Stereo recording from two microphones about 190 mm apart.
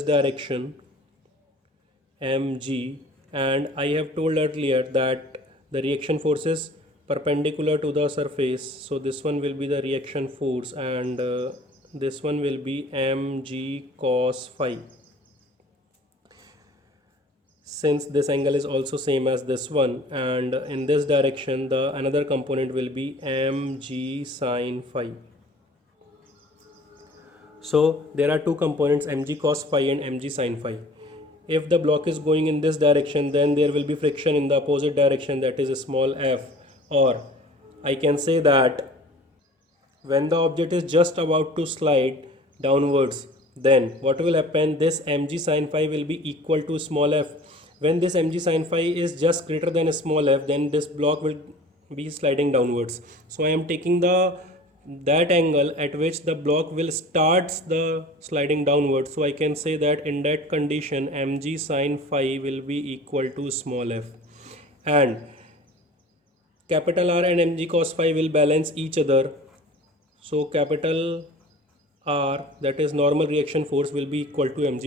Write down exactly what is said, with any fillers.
direction mg, and I have told earlier that the reaction force is perpendicular to the surface, so this one will be the reaction force, and uh, this one will be mg cos phi. Since this angle is also same as this one, and in this direction the another component will be mg sin phi. So there are two components, mg cos phi and mg sin phi. If the block is going in this direction, then there will be friction in the opposite direction, that is a small f. Or I can say that when the object is just about to slide downwards, then what will happen, this mg sin phi will be equal to small f. When this mg sin phi is just greater than a small f, then this block will be sliding downwards. So I am taking the that angle at which the block will starts the sliding downwards. So I can say that in that condition mg sin phi will be equal to small f, and capital R and mg cos phi will balance each other. So capital R, that is normal reaction force, will be equal to mg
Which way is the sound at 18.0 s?
20° right (ahead or behind).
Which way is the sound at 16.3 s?
20° right (ahead or behind).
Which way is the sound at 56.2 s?
35° right (ahead or behind).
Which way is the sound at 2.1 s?
25° right (ahead or behind).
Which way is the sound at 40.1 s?
20° right (ahead or behind).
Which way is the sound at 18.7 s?
25° right (ahead or behind).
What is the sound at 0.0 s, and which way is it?
Speech, 25° right (ahead or behind).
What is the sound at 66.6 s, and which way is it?
Speech, 30° right (ahead or behind).